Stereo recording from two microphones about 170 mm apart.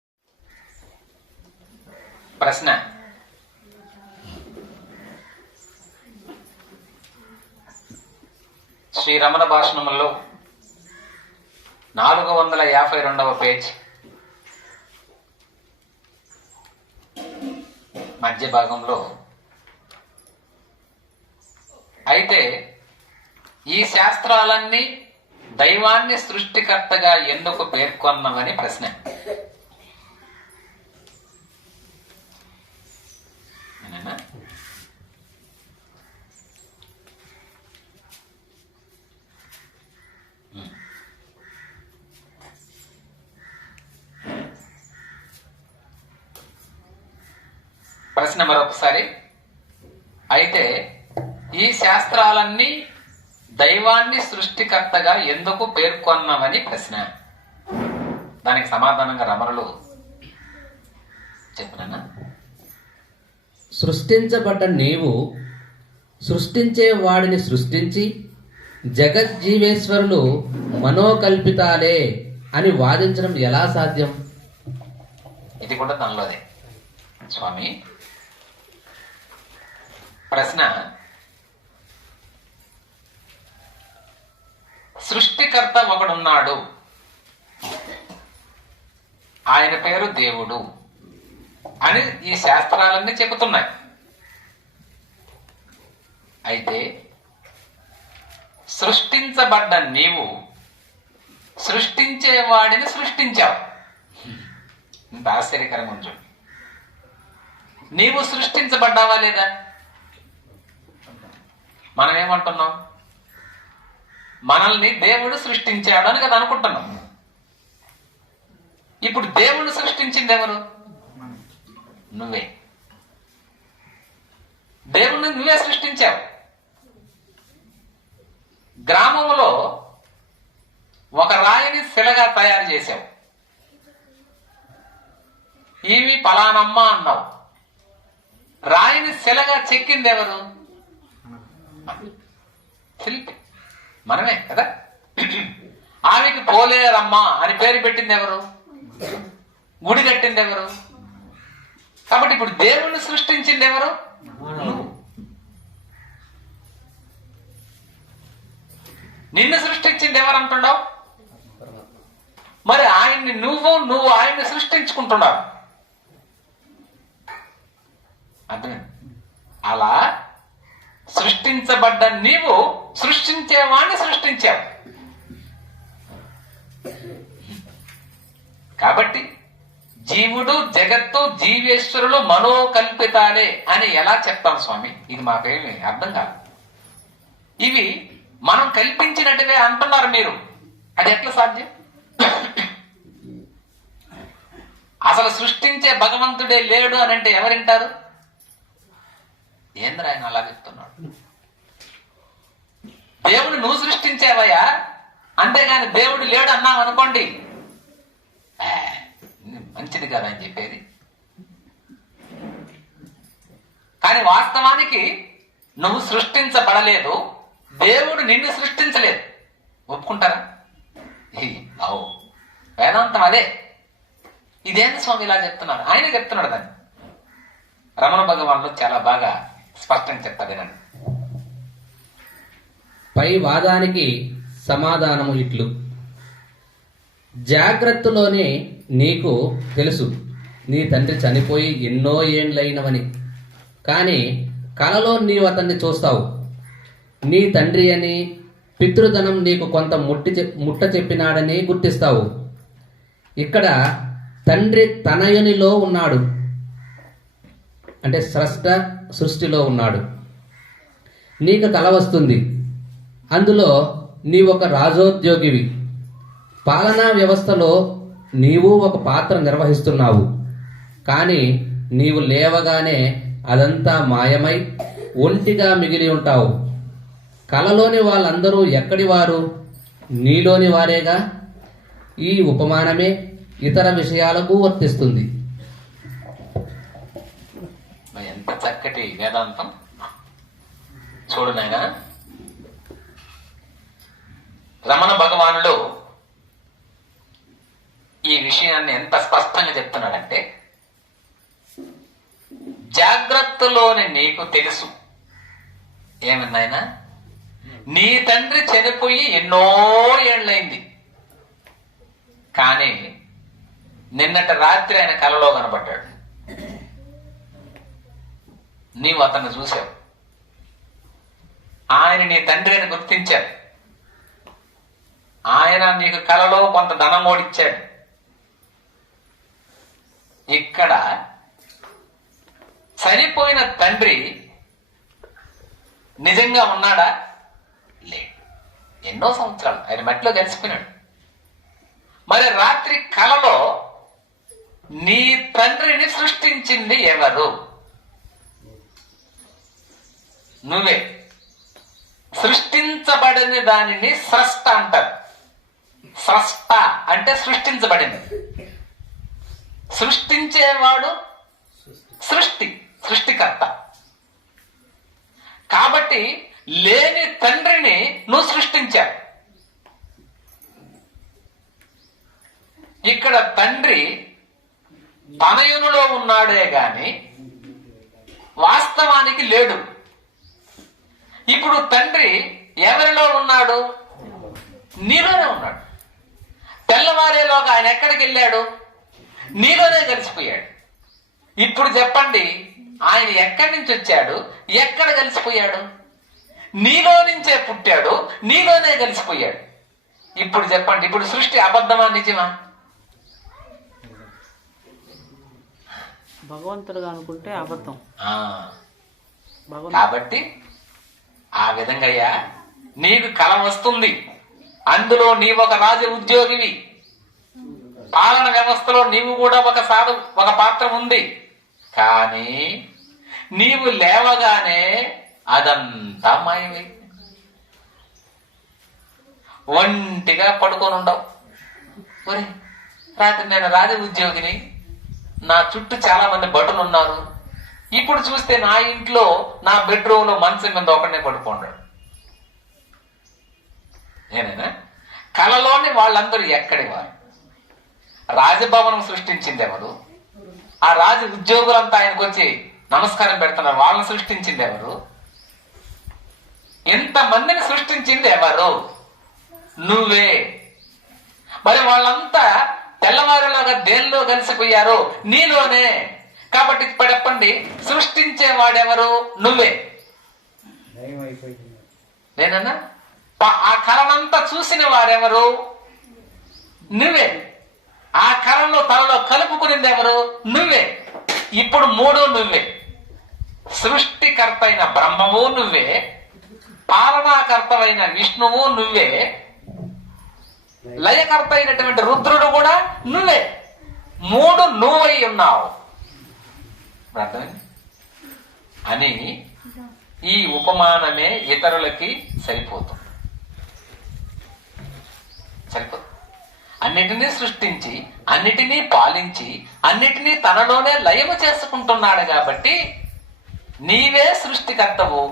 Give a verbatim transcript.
ప్రశ్న, శ్రీ రమణ భాషణములో నాలుగు వందల యాభై రెండవ పేజ్ మధ్య భాగంలో, అయితే ఈ శాస్త్రాలన్నీ దైవాన్ని సృష్టికర్తగా ఎందుకు పేర్కొన్నవని ప్రశ్న. ప్రశ్న మరొకసారి, అయితే ఈ శాస్త్రాలన్నీ దైవాన్ని సృష్టికర్తగా ఎందుకు పేర్కొన్నవని ప్రశ్న. దానికి సమాధానంగా రమణులు చెప్పినా, సృష్టించబడ్డ నీవు సృష్టించే వాడిని సృష్టించి జగజ్జీవేశ్వరులు మనోకల్పితాలే అని వాదించడం ఎలా సాధ్యం? ఇది కూడా తనలోదే స్వామి. ప్రశ్న, సృష్టికర్త ఒకడున్నాడు, ఆయన పేరు దేవుడు అని ఈ శాస్త్రాలన్నీ చెబుతున్నాయి. అయితే సృష్టించబడ్డ నీవు సృష్టించేవాడిని సృష్టించావు. ఇంత ఆశ్చర్యకరంగా ఉంది. నీవు సృష్టించబడ్డావా లేదా? మనం ఏమంటున్నాం? మనల్ని దేవుడు సృష్టించాడు అని కదా అనుకుంటున్నాం. ఇప్పుడు దేవుడు సృష్టించింది ఎవరు? నువ్వే. దేవుణ్ణి నువ్వే సృష్టించావు. గ్రామంలో ఒక రాయిని శిలగా తయారు చేశావు. ఇవి పలానమ్మ అన్నావు. రాయిని శిలగా చెక్కింది ఎవరు? శిల్పి, మనమే కదా. ఆమెకి పోలేరమ్మ అని పేరు పెట్టింది ఎవరు? గుడి కట్టింది ఎవరు? కాబట్టి ఇప్పుడు దేవుణ్ణి సృష్టించింది ఎవరు? నువ్వు. నిన్ను సృష్టించింది ఎవరు అంటున్నావు? మరి ఆయన్ని నువ్వు నువ్వు ఆయన్ని సృష్టించుకుంటున్నావు. అర్థం? అలా సృష్టించబడ్డ నీవు సృష్టించేవాణ్ణి సృష్టించావు. కాబట్టి జీవుడు జగత్తు జీవేశ్వరులు మనోకల్పితాలే అని ఎలా చెప్తాం స్వామి? ఇది మాకేమి అర్థం కాదు. ఇవి మనం కల్పించినట్టుగా అంటున్నారు మీరు. అది ఎట్లా సాధ్యం? అసలు సృష్టించే భగవంతుడే లేడు అని అంటే ఎవరింటారు? ఏంద్ర ఆయన అలా చెప్తున్నాడు? దేవుడు నువ్వు సృష్టించావయ్యా, అంతేగాని దేవుడు లేడు అన్నావు అనుకోండి, మంచిది కదా అని చెప్పేది. కానీ వాస్తవానికి నువ్వు సృష్టించబడలేదు, దేవుడు నిన్ను సృష్టించలేదు. ఒప్పుకుంటారా? అవు వేదాంతం అదే. ఇదేంటి స్వామి ఇలా చెప్తున్నారు? ఆయన చెప్తున్నాడు దాన్ని. రమణ భగవాన్లు చాలా బాగా స్పష్టంగా చెప్తాదేనండి. పై వాదానికి సమాధానము ఇట్లు: జాగ్రత్తలోనే నీకు తెలుసు నీ తండ్రి చనిపోయి ఎన్నో ఏండ్లైనవని, కానీ కలలో నీవు అతన్ని చూస్తావు. నీ తండ్రి అని పితృధనం నీకు కొంత ముట్టి ముట్ట చెప్పినాడని గుర్తిస్తావు. ఇక్కడ తండ్రి తనయునిలో ఉన్నాడు, అంటే స్రష్ట సృష్టిలో ఉన్నాడు. నీకు కల వస్తుంది. అందులో నీ ఒక రాజోద్యోగివి. పాలనా వ్యవస్థలో నీవు ఒక పాత్ర నిర్వహిస్తున్నావు. కానీ నీవు లేవగానే అదంతా మాయమై ఒంటిగా మిగిలి ఉంటావు. కలలోని వాళ్ళందరూ ఎక్కడి వారు? నీలోని వారేగా. ఈ ఉపమానమే ఇతర విషయాలకు వర్తిస్తుంది. ఎంత చక్కటి వేదాంతం చూడు నాయనా. రమణ భగవానుడు ఈ విషయాన్ని ఎంత స్పష్టంగా చెప్తున్నాడంటే, జాగ్రత్తలోని నీకు తెలుసు ఏమన్నాయనా, నీ తండ్రి చనిపోయి ఎన్నో ఏళ్ళైంది, కానీ నిన్నటి రాత్రి ఆయన కలలో కనబడ్డాడు. నీవు అతన్ని చూసావు. ఆయన నీ తండ్రి అని గుర్తించాడు. ఆయన నీకు కలలో కొంత ధనం ఓడిచ్చాడు. ఇక్కడ చనిపోయిన తండ్రి నిజంగా ఉన్నాడా? లేడు. ఎన్నో సంవత్సరాలు ఆయన మట్టిలో కలిసిపోయినాడు. మరి రాత్రి కలలో నీ తండ్రిని సృష్టించింది ఎవరు? నువ్వే. సృష్టించబడిన దానిని స్రష్ట అంటారు. స్రష్ట అంటే సృష్టించబడింది. సృష్టించేవాడు సృష్టి సృష్టికర్త. కాబట్టి లేని తండ్రిని నువ్వు సృష్టించావు. ఇక్కడ తండ్రి తనయునిలో ఉన్నాడే గాని వాస్తవానికి లేడు. ఇప్పుడు తండ్రి ఎవరిలో ఉన్నాడు? నీలోనే ఉన్నాడు. తెల్లవారేలోగా ఆయన ఎక్కడికి వెళ్ళాడు? నీలోనే కలిసిపోయాడు. ఇప్పుడు చెప్పండి, ఆయన ఎక్కడి నుంచి వచ్చాడు? ఎక్కడ కలిసిపోయాడు? నీలో నుంచే పుట్టాడు, నీలోనే కలిసిపోయాడు. ఇప్పుడు చెప్పండి, ఇప్పుడు సృష్టి అబద్ధమా నిజమా? భగవంతుడుగా అనుకుంటే అబద్ధం. కాబట్టి ఆ విధంగా నీకు కల వస్తుంది. అందులో నీవు ఒక రాజ ఉద్యోగివి. పాలన వ్యవస్థలో నీవు కూడా ఒక సాధు ఒక పాత్ర ఉంది. కానీ నీవు లేవగానే అదంతా మాయమైంది. ఒంటిగా పడుకొని ఉండవు. ఒరే, రాత్రి నేను రాజ ఉద్యోగిని, నా చుట్టూ చాలా మంది భటులు ఉన్నారు. ఇప్పుడు చూస్తే నా ఇంట్లో నా బెడ్రూమ్ లో మంచం మీద ఒకనే పడుకున్నాడు. నేనేనా? కలలోని వాళ్ళందరూ ఎక్కడి వారు? రాజభవనం సృష్టించింది ఎవరు? ఆ రాజ ఉద్యోగులంతా ఆయనకు వచ్చి నమస్కారం పెడుతున్నారు. వాళ్ళని సృష్టించింది ఎవరు? ఎంతమందిని సృష్టించింది ఎవరు? నువ్వే. మరి వాళ్ళంతా తెల్లవారులాగా దేనిలో కలిసిపోయారు? నీలోనే. కాబట్టి చెప్పండి, సృష్టించేవాడెవరు? నువ్వే. నేనన్నా ఆ కళనంతా చూసిన వారెవరు? నువ్వే. ఆ కళలో తనలో కలుపుకునింది ఎవరు? నువ్వే. ఇప్పుడు మూడు నువ్వే. సృష్టికర్త అయిన బ్రహ్మము నువ్వే, పాలనాకర్తవైన విష్ణువు నువ్వే, లయకర్త అయినటువంటి రుద్రుడు కూడా నువ్వే. మూడు నువ్వై ఉన్నావు. అర్థమైంది అని ఈ ఉపమానమే ఇతరులకి సరిపోతుంది. సరిపోతుంది. అన్నిటినీ సృష్టించి అన్నిటినీ పాలించి అన్నిటినీ తనలోనే లయము చేసుకుంటున్నాడు. కాబట్టి నీవే సృష్టికర్తవు,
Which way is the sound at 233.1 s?
30° right (ahead or behind).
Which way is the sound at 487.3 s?
35° right (ahead or behind).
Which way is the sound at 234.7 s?
30° right (ahead or behind).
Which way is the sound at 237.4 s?
30° right (ahead or behind).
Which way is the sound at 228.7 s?
30° right (ahead or behind).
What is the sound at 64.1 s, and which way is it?
Speech, 30° right (ahead or behind).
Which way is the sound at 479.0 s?
35° right (ahead or behind).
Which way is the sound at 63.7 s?
30° right (ahead or behind).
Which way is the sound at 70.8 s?
30° right (ahead or behind).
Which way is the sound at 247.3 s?
30° right (ahead or behind).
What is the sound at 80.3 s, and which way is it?
Speech, 30° right (ahead or behind).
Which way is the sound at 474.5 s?
35° right (ahead or behind).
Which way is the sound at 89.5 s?
30° right (ahead or behind).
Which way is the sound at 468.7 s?
35° right (ahead or behind).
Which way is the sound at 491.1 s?
35° right (ahead or behind).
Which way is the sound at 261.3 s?
30° right (ahead or behind).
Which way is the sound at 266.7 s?
30° right (ahead or behind).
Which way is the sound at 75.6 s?
30° right (ahead or behind).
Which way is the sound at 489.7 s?
35° right (ahead or behind).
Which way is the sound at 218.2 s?
30° right (ahead or behind).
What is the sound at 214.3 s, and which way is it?
A woman's voice, 35° right (ahead or behind).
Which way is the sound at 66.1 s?
30° right (ahead or behind).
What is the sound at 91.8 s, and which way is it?
Speech, 30° right (ahead or behind).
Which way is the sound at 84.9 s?
30° right (ahead or behind).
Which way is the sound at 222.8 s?
35° right (ahead or behind).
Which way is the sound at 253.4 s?
30° right (ahead or behind).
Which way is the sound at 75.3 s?
30° right (ahead or behind).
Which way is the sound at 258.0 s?
30° right (ahead or behind).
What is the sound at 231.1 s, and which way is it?
Music, 30° right (ahead or behind).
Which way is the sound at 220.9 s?
30° right (ahead or behind).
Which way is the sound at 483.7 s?
30° right (ahead or behind).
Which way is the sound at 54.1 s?
30° right (ahead or behind).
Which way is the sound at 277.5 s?
35° right (ahead or behind).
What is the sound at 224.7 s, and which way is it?
A woman's voice, 30° right (ahead or behind).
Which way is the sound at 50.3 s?
30° right (ahead or behind).